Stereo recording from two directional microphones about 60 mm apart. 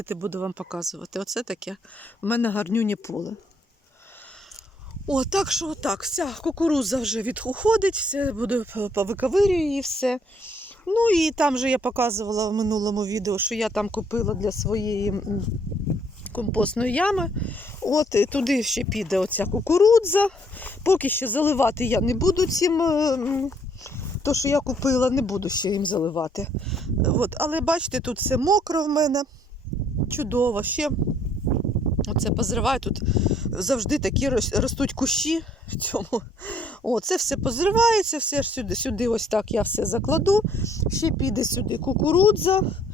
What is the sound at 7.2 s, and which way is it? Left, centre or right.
Speech, right.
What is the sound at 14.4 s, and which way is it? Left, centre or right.
Speech, left.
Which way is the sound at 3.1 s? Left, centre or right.
Left.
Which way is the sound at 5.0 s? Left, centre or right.
Centre.